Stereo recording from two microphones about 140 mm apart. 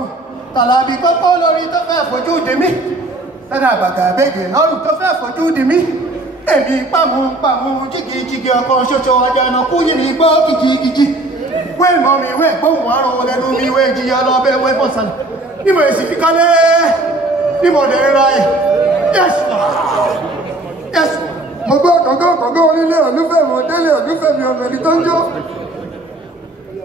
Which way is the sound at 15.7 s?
10° right (ahead or behind).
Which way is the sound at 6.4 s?
10° left (ahead or behind).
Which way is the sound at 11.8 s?
20° left (ahead or behind).